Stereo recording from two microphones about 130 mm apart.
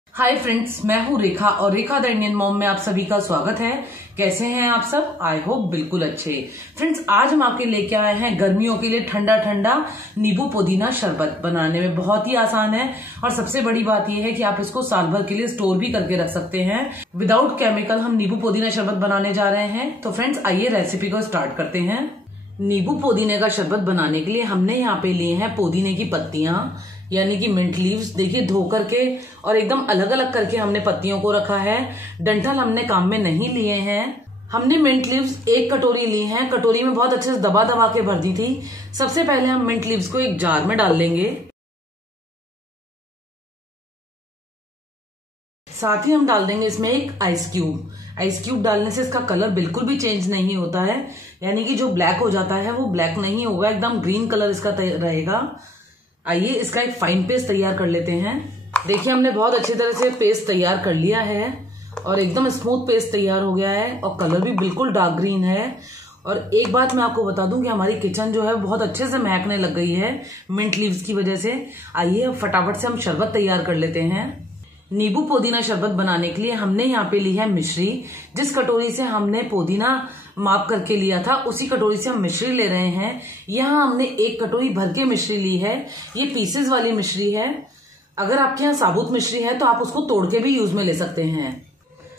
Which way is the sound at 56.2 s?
15° right (ahead or behind).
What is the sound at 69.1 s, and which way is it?
Speech, 15° right (ahead or behind).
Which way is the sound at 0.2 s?
15° right (ahead or behind).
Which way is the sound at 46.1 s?
25° right (ahead or behind).